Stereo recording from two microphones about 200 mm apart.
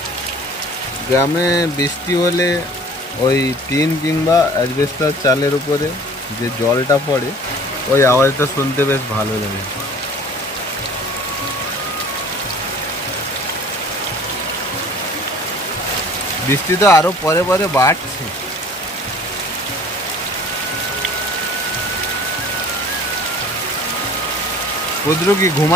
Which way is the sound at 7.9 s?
15° left (ahead or behind).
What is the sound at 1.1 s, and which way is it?
Speech, 15° left (ahead or behind).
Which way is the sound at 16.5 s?
15° left (ahead or behind).